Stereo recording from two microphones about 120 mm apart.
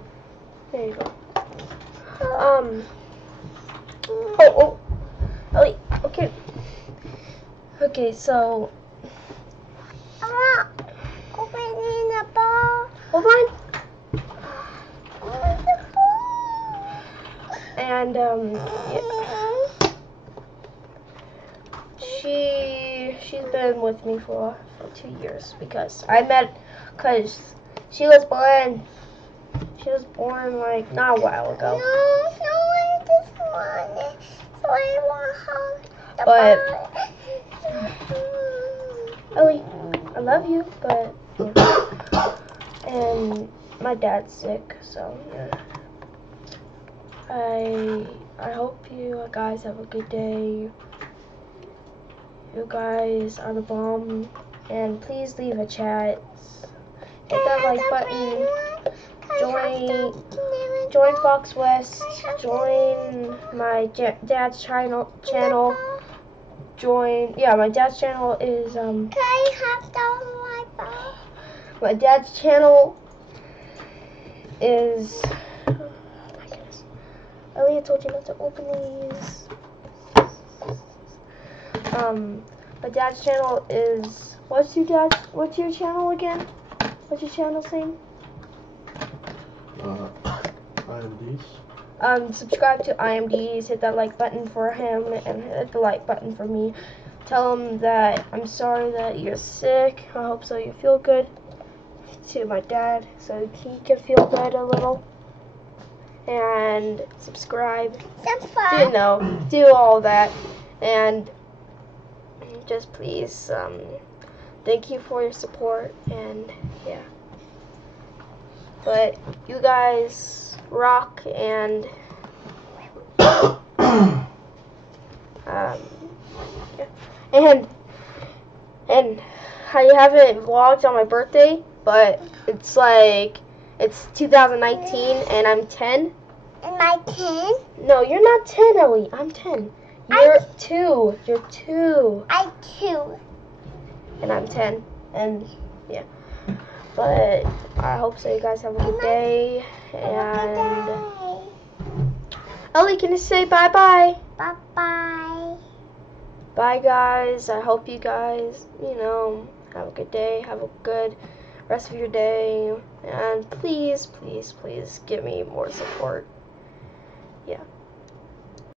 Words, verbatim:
There you go. Um. Oh, oh. Oh, wait. Okay. Okay, so. Ah, opening the ball. Hold on. And, um, yeah. She, she's been with me for, for two years because I met, because she was born, she was born, like, not a while ago. No, no, I just want it, so I want her to But, Ellie, I love you, but, yeah. And my dad's sick, so, yeah. I I hope you guys have a good day. You guys are the bomb, and please leave a chat. Hit that like button. Join join Fox West. Join my dad's channel channel. Join yeah, my dad's channel is um. Can I have the Wi-Fi? My dad's channel is. Elliot told you not to open these. Um, my dad's channel is. What's your dad? What's your channel again? What's your channel saying? Uh, I M Ds. Um, subscribe to I M Ds. Hit that like button for him and hit the like button for me. Tell him that I'm sorry that you're sick. I hope so you feel good. To my dad, so he can feel good a little. And subscribe, you know, do all that, and just please, um, thank you for your support, and yeah, but you guys rock, and um, yeah. and and I haven't vlogged on my birthday, but it's like. It's two thousand nineteen, and I'm ten. Am I ten? No, you're not ten, Ellie. I'm ten. You're I'm two. You're two. I'm two. And I'm ten. And, yeah. But I hope so you guys have a good day. And, Ellie, can you say bye-bye? Bye-bye. Bye, guys. I hope you guys, you know, have a good day. Have a good rest of your day, and please, please, please give me more support. Yeah.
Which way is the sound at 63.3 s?
10° left (ahead or behind).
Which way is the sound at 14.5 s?
10° left (ahead or behind).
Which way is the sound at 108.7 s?
15° left (ahead or behind).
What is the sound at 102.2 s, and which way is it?
A woman's voice, 15° left (ahead or behind).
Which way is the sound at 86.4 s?
20° right (ahead or behind).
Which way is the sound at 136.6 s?
15° right (ahead or behind).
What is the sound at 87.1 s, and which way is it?
A woman's voice, 15° left (ahead or behind).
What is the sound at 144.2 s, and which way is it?
A woman's voice, 10° left (ahead or behind).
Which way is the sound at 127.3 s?
20° left (ahead or behind).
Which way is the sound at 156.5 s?
15° left (ahead or behind).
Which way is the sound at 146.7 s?
15° left (ahead or behind).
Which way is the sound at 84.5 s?
15° left (ahead or behind).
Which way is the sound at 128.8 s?
15° left (ahead or behind).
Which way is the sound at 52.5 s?
10° left (ahead or behind).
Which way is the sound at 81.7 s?
15° right (ahead or behind).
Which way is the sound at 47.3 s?
10° left (ahead or behind).